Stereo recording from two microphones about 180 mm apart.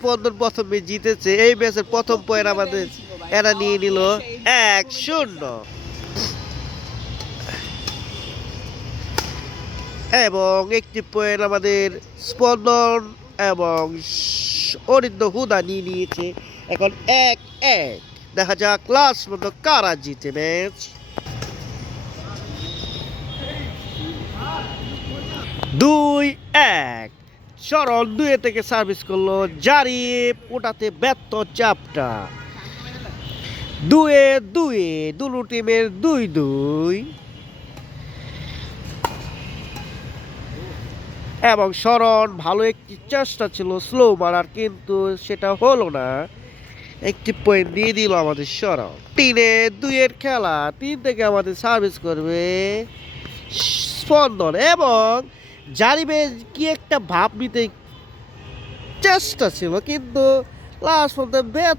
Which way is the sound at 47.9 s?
Centre (ahead or behind).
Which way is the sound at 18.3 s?
5° right (ahead or behind).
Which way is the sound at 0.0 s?
5° right (ahead or behind).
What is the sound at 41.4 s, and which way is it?
Speech, 10° left (ahead or behind).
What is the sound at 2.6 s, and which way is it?
Speech, 15° right (ahead or behind).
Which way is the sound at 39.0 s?
10° left (ahead or behind).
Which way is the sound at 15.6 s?
35° right (ahead or behind).